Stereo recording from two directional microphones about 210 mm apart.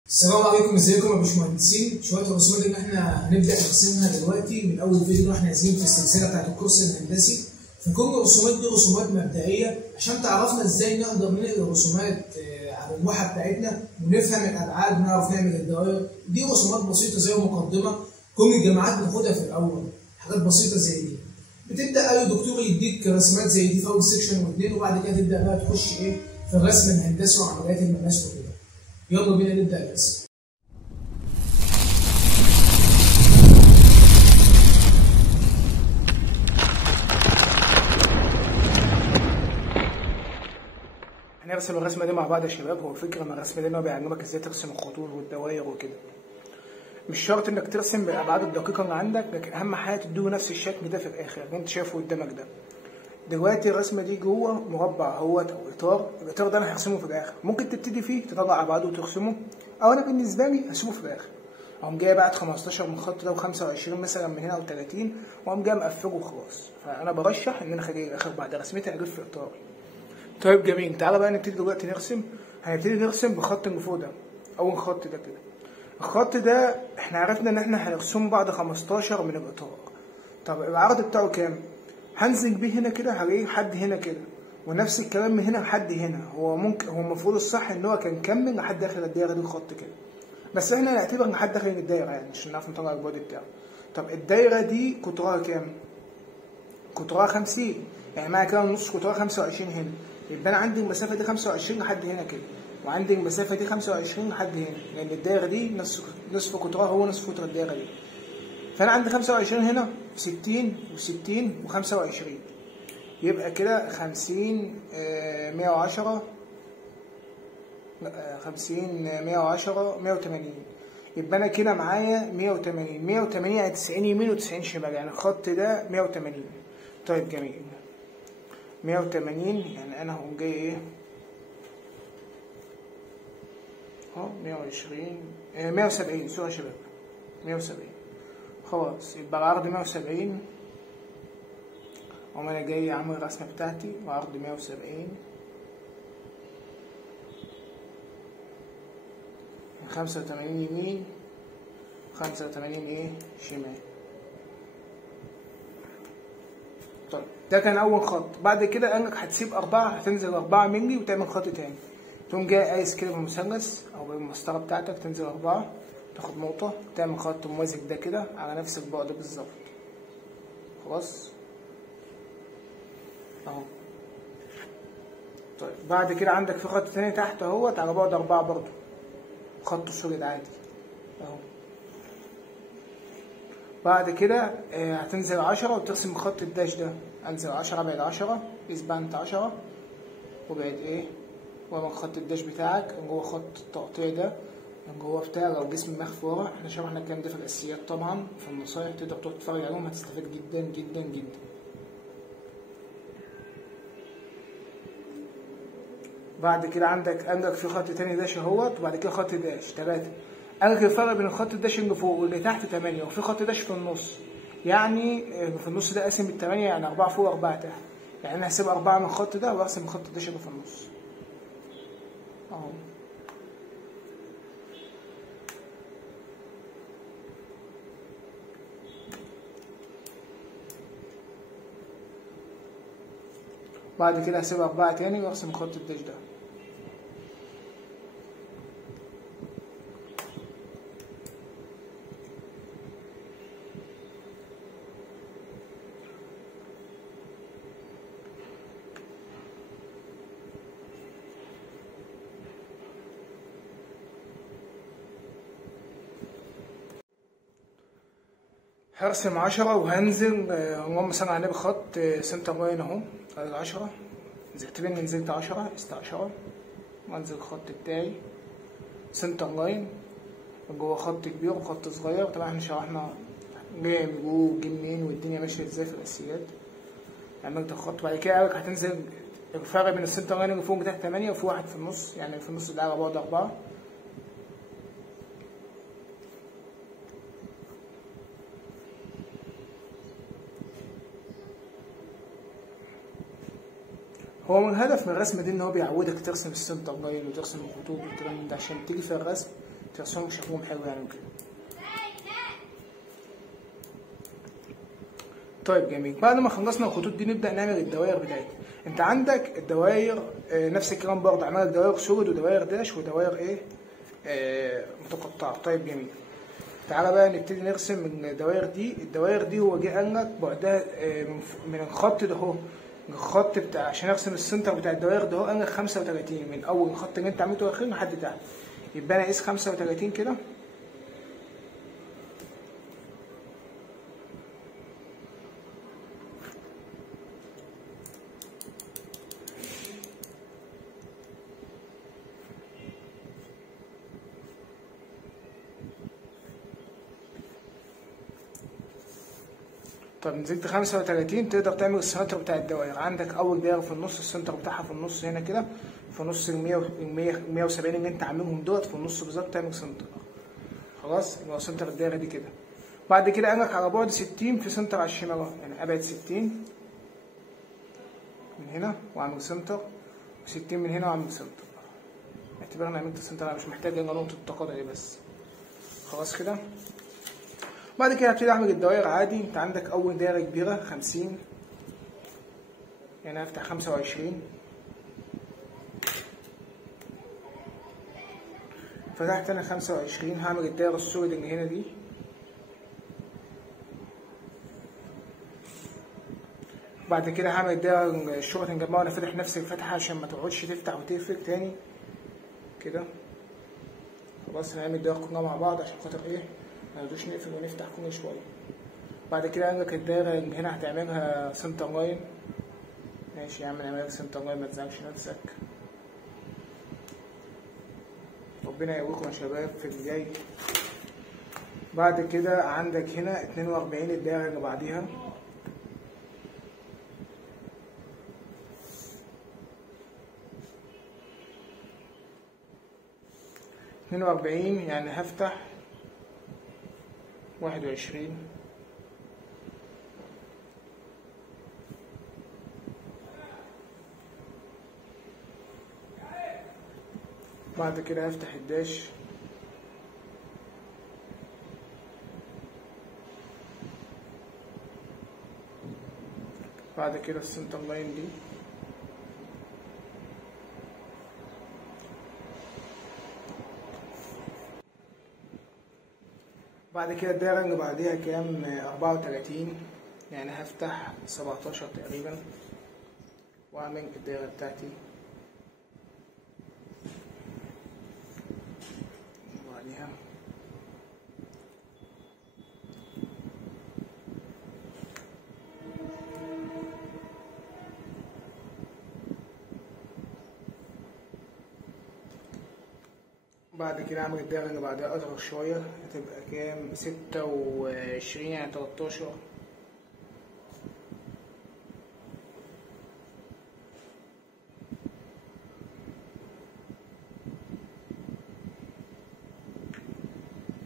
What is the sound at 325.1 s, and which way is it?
A man's voice, centre (ahead or behind).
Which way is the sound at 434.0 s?
5° left (ahead or behind).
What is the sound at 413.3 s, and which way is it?
A man's voice, 15° left (ahead or behind).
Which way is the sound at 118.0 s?
15° left (ahead or behind).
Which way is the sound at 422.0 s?
10° left (ahead or behind).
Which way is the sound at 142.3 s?
15° left (ahead or behind).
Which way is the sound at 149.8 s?
15° left (ahead or behind).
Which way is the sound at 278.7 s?
10° left (ahead or behind).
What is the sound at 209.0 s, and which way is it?
A man's voice, 10° left (ahead or behind).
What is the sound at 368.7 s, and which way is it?
Speech, 15° left (ahead or behind).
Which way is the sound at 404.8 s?
15° left (ahead or behind).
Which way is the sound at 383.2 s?
10° left (ahead or behind).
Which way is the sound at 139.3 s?
10° left (ahead or behind).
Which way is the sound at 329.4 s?
5° left (ahead or behind).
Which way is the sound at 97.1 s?
15° left (ahead or behind).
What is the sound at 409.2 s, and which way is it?
A man's voice, 10° left (ahead or behind).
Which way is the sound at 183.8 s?
10° left (ahead or behind).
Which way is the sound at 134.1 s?
10° left (ahead or behind).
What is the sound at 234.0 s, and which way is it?
Speech, 20° left (ahead or behind).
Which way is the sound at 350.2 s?
Centre (ahead or behind).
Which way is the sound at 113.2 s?
15° left (ahead or behind).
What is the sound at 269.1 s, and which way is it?
Speech, 10° left (ahead or behind).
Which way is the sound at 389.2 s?
15° left (ahead or behind).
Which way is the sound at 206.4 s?
10° left (ahead or behind).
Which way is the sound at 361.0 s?
Centre (ahead or behind).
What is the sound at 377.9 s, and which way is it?
A man's voice, centre (ahead or behind).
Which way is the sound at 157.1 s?
15° left (ahead or behind).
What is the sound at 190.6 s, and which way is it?
Speech, 20° left (ahead or behind).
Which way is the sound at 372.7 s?
10° left (ahead or behind).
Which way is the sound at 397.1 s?
5° left (ahead or behind).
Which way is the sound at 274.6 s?
20° left (ahead or behind).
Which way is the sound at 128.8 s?
10° left (ahead or behind).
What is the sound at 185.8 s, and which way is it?
Speech, 10° left (ahead or behind).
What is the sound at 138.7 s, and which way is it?
Speech, 15° left (ahead or behind).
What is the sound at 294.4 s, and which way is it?
A man's voice, 15° left (ahead or behind).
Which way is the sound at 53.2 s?
15° left (ahead or behind).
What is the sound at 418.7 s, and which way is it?
A man's voice, 10° left (ahead or behind).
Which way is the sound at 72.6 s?
10° left (ahead or behind).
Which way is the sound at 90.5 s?
20° left (ahead or behind).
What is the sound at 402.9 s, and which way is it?
A man's voice, 10° left (ahead or behind).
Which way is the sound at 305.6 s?
Centre (ahead or behind).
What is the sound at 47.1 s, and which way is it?
A man's voice, 10° left (ahead or behind).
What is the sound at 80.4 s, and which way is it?
Speech, 15° left (ahead or behind).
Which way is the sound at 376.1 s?
Centre (ahead or behind).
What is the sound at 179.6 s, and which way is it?
Speech, 15° left (ahead or behind).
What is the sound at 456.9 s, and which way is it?
A man's voice, 10° left (ahead or behind).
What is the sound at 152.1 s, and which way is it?
Speech, 15° left (ahead or behind).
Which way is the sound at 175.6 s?
10° left (ahead or behind).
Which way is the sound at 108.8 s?
15° left (ahead or behind).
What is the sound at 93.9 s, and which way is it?
A man's voice, 15° left (ahead or behind).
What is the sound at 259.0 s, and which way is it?
A man's voice, centre (ahead or behind).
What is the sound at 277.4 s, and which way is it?
Speech, 10° left (ahead or behind).